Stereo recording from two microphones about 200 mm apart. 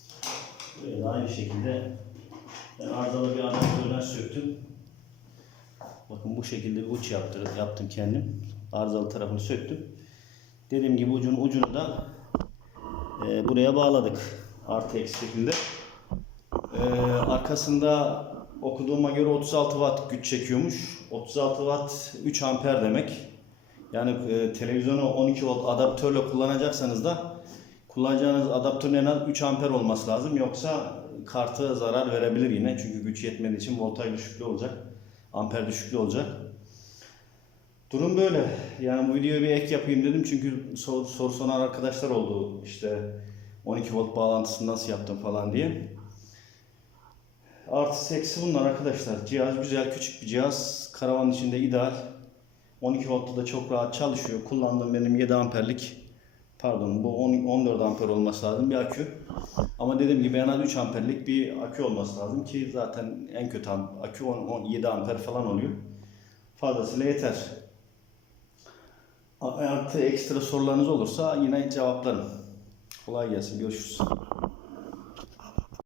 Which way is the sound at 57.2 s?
35° left (ahead or behind).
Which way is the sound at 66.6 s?
10° left (ahead or behind).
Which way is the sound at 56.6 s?
45° left (ahead or behind).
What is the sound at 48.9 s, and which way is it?
A man's voice, 10° left (ahead or behind).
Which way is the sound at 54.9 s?
60° left (ahead or behind).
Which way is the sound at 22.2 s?
15° left (ahead or behind).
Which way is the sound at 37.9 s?
10° left (ahead or behind).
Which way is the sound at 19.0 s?
15° left (ahead or behind).